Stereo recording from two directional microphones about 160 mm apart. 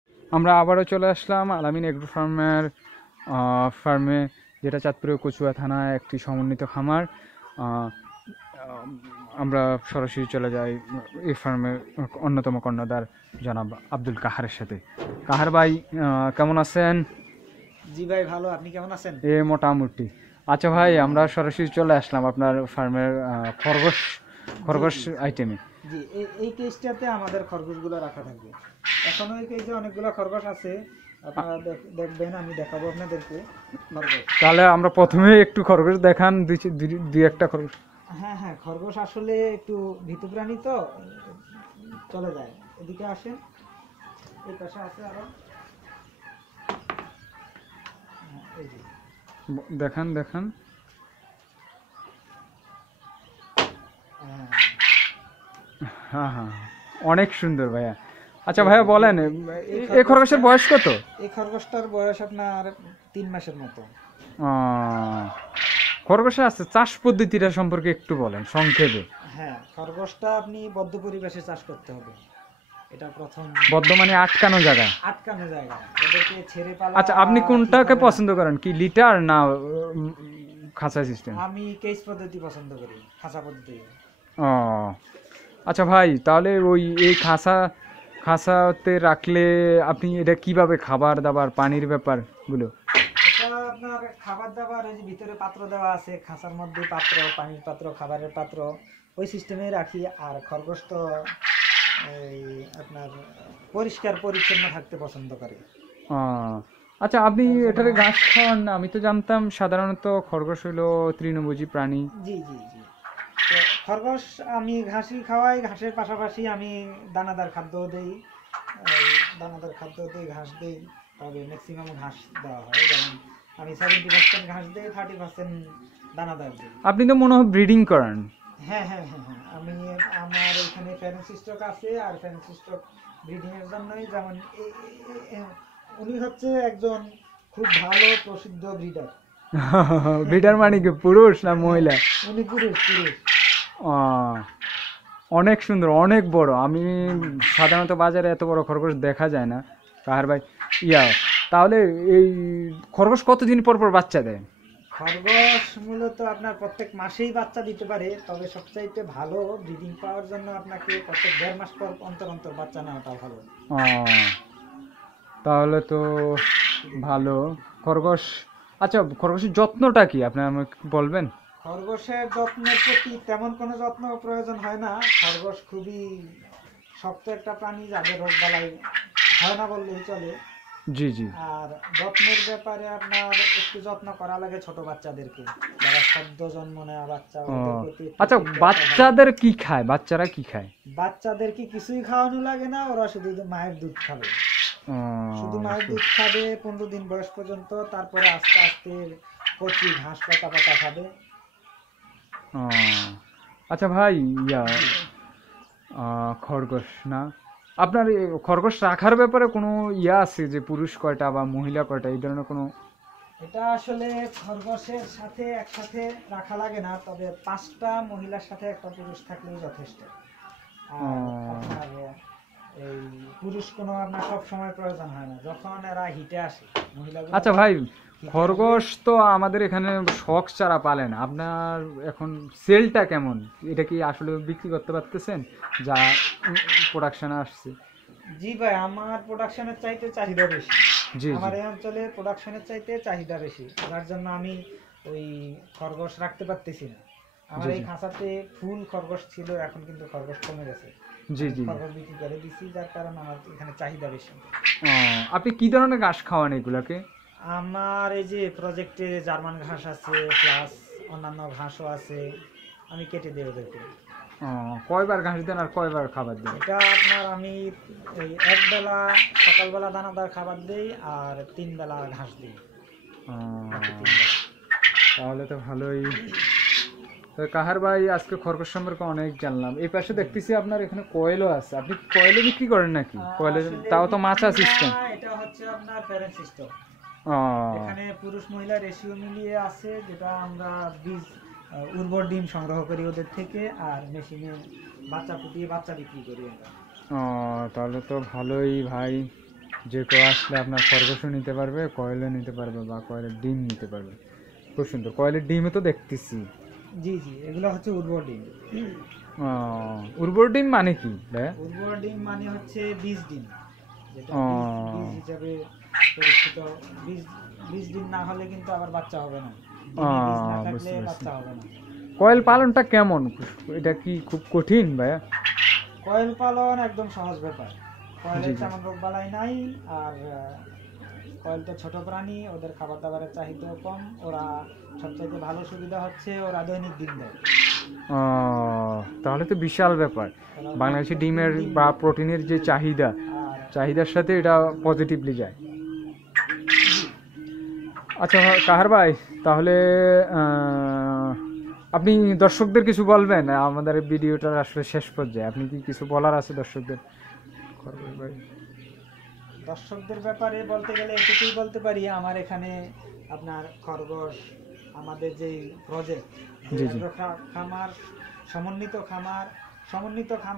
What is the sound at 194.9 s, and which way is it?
Speech, 5° right (ahead or behind).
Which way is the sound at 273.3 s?
Centre (ahead or behind).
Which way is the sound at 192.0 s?
30° right (ahead or behind).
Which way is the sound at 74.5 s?
5° left (ahead or behind).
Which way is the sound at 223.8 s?
35° right (ahead or behind).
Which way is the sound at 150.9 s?
5° right (ahead or behind).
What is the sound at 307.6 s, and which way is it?
Speech, 55° right (ahead or behind).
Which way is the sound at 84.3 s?
5° left (ahead or behind).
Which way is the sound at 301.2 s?
10° left (ahead or behind).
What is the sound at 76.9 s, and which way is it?
Speech, 5° left (ahead or behind).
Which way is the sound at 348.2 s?
15° left (ahead or behind).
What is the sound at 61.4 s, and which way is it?
Speech, 30° right (ahead or behind).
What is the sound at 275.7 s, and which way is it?
Speech, centre (ahead or behind).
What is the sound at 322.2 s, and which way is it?
Speech, 20° left (ahead or behind).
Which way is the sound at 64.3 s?
Centre (ahead or behind).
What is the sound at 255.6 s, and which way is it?
Speech, 10° right (ahead or behind).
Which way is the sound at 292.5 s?
90° right.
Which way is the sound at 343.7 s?
5° right (ahead or behind).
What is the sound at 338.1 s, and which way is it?
A man's voice, 15° left (ahead or behind).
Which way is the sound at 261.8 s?
35° right (ahead or behind).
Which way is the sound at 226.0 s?
15° right (ahead or behind).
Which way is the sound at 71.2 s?
25° right (ahead or behind).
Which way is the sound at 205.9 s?
5° right (ahead or behind).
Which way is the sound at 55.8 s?
10° left (ahead or behind).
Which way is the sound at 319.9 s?
10° left (ahead or behind).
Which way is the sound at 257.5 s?
30° right (ahead or behind).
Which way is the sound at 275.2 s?
10° right (ahead or behind).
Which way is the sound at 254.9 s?
Centre (ahead or behind).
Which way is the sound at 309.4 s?
5° left (ahead or behind).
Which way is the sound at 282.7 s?
15° left (ahead or behind).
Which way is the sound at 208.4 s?
10° right (ahead or behind).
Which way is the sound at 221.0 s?
15° right (ahead or behind).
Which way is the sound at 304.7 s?
15° left (ahead or behind).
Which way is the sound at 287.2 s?
5° left (ahead or behind).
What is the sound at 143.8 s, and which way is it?
A man's voice, 5° left (ahead or behind).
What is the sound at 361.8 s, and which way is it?
Speech, 45° right (ahead or behind).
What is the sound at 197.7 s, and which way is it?
Speech, 25° right (ahead or behind).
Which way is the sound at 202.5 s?
10° right (ahead or behind).